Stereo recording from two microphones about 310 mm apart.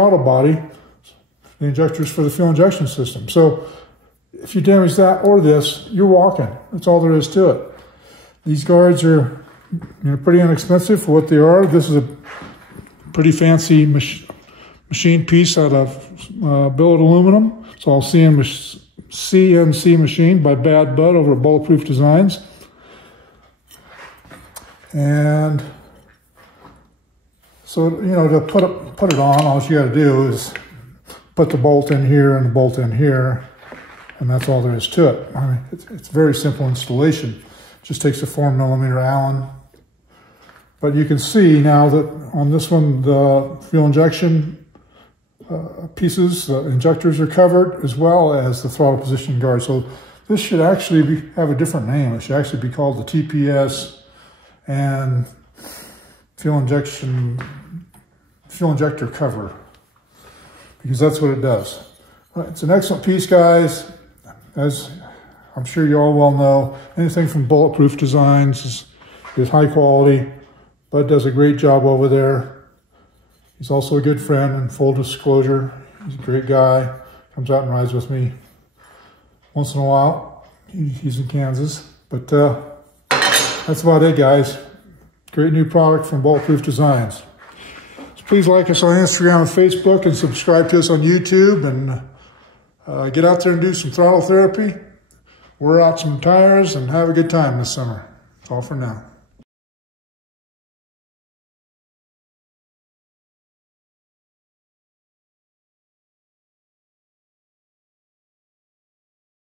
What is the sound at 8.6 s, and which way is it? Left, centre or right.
Speech, centre.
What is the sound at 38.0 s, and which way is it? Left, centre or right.
Speech, centre.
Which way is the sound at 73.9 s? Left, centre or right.
Centre.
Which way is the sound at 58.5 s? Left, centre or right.
Centre.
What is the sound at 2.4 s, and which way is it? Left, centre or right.
Speech, centre.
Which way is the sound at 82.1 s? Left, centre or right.
Centre.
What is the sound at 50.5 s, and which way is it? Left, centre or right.
Speech, centre.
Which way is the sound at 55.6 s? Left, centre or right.
Centre.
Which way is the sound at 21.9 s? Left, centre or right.
Centre.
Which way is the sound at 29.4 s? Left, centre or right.
Centre.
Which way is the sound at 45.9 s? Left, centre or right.
Centre.